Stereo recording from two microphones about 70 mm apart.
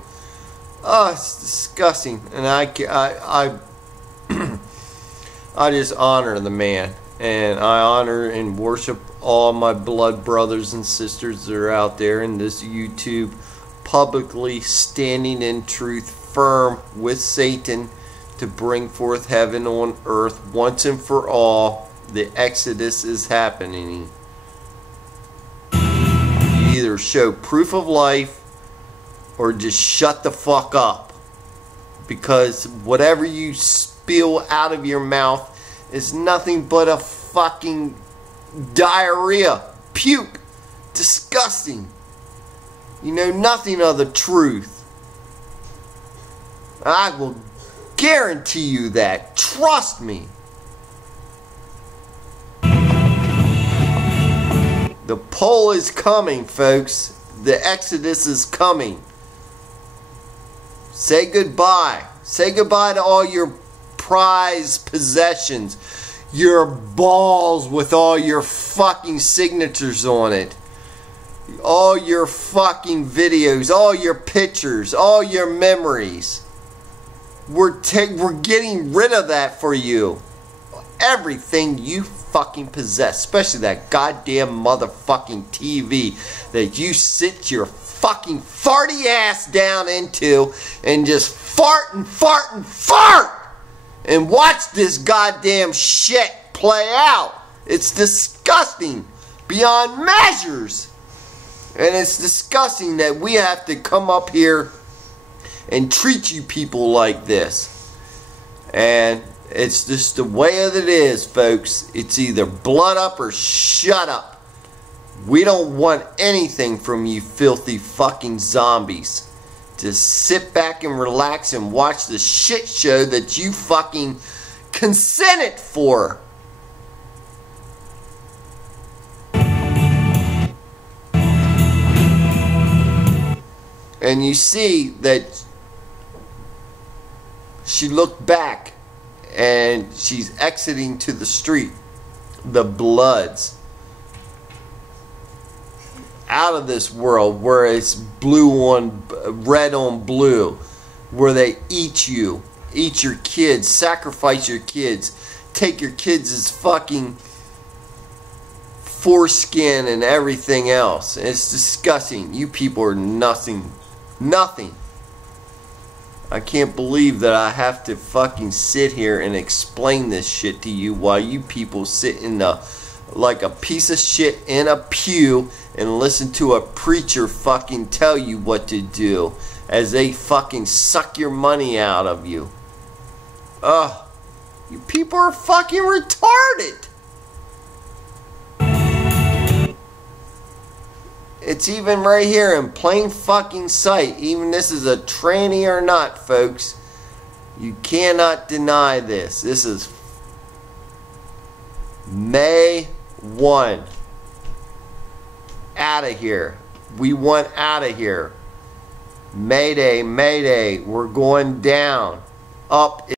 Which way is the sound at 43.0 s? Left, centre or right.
Centre.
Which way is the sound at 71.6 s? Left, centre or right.
Centre.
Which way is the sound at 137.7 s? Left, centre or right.
Centre.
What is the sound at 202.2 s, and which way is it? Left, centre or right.
Speech, centre.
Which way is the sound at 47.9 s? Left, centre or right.
Centre.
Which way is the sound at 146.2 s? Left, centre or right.
Centre.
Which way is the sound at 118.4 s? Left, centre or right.
Centre.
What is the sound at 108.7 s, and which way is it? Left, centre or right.
Speech, centre.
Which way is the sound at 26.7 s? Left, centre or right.
Centre.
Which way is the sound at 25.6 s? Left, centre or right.
Centre.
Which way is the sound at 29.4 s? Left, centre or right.
Centre.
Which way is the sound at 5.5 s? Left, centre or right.
Centre.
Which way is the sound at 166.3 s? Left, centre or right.
Centre.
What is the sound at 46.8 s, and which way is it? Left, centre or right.
Speech, centre.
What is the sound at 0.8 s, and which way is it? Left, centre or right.
Speech, centre.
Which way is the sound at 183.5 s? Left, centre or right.
Centre.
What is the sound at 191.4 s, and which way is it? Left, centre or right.
Speech, centre.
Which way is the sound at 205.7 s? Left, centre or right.
Centre.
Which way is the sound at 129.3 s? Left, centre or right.
Centre.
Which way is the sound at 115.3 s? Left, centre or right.
Centre.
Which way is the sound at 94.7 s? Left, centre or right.
Centre.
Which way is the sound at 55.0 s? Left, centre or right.
Centre.